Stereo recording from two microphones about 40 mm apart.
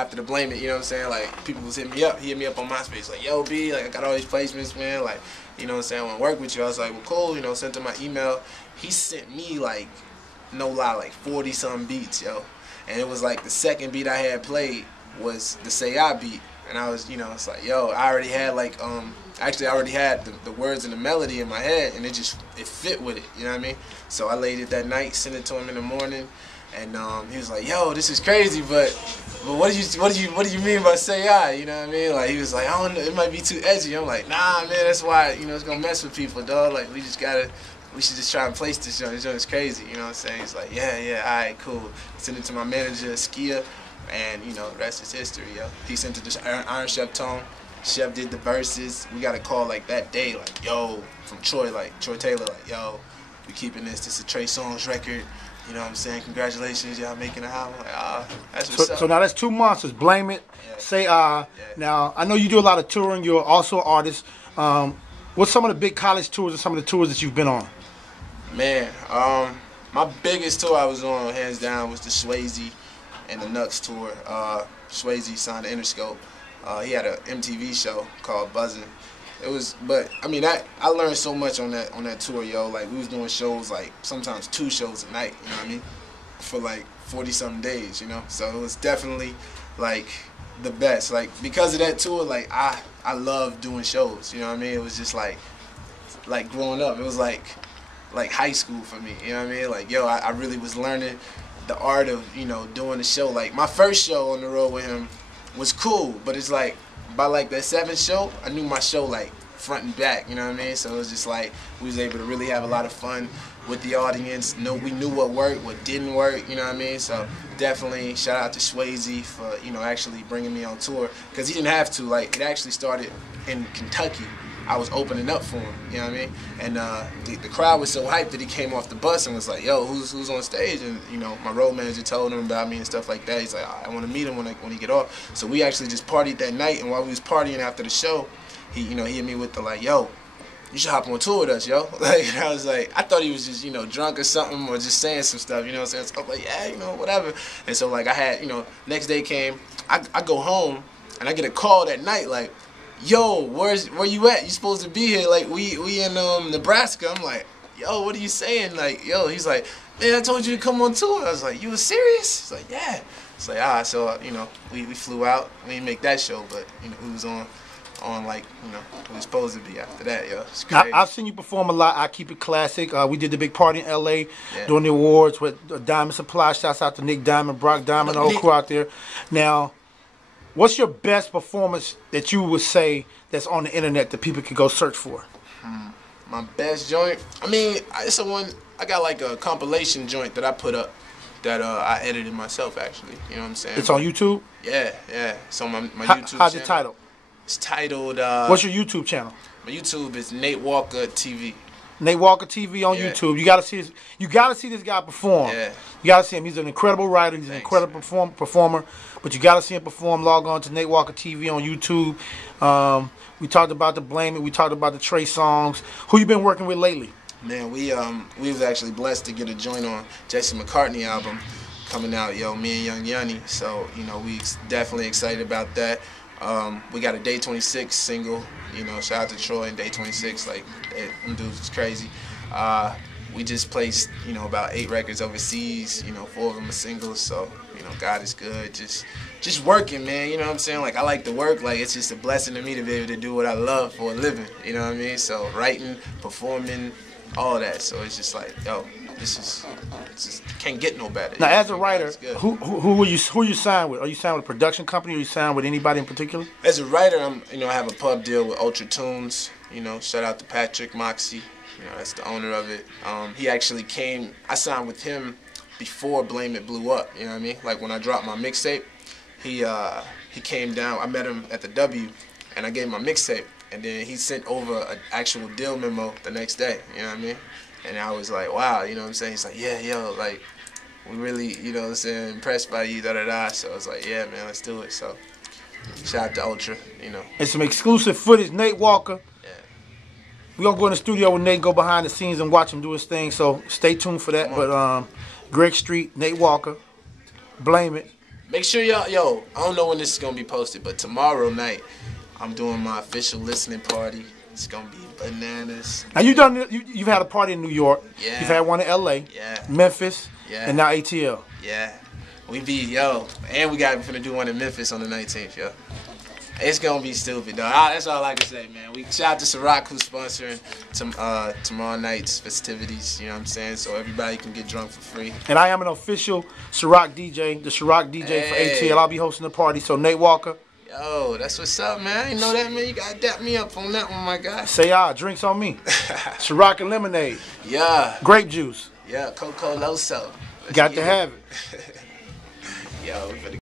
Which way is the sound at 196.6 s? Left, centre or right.
Left.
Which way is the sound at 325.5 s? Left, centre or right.
Left.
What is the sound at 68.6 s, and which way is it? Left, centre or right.
A man's voice, centre.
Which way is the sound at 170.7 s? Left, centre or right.
Left.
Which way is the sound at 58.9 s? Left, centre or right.
Left.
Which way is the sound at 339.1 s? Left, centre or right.
Centre.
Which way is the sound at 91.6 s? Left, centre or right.
Centre.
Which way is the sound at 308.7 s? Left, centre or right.
Left.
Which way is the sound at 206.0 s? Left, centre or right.
Left.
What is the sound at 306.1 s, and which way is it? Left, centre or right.
A man's voice, left.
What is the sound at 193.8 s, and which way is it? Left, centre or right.
Speech, left.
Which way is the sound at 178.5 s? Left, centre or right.
Left.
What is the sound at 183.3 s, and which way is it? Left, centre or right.
Speech, left.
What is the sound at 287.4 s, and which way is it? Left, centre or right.
Speech, left.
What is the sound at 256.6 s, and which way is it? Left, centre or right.
A man's voice, centre.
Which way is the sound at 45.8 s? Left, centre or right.
Centre.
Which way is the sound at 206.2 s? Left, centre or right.
Left.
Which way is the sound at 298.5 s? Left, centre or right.
Centre.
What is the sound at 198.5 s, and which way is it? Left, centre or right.
Speech, left.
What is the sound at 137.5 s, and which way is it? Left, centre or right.
A man's voice, centre.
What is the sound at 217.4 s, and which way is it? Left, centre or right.
A man's voice, centre.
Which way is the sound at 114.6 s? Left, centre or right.
Centre.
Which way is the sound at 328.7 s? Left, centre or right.
Left.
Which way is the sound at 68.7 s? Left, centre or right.
Centre.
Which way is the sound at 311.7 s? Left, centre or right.
Centre.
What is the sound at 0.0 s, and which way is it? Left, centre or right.
Speech, centre.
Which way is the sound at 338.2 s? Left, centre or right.
Centre.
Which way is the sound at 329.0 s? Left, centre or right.
Left.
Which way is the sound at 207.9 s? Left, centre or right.
Left.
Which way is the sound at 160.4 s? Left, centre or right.
Centre.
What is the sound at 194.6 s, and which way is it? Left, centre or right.
Speech, centre.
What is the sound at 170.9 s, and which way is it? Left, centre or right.
Speech, left.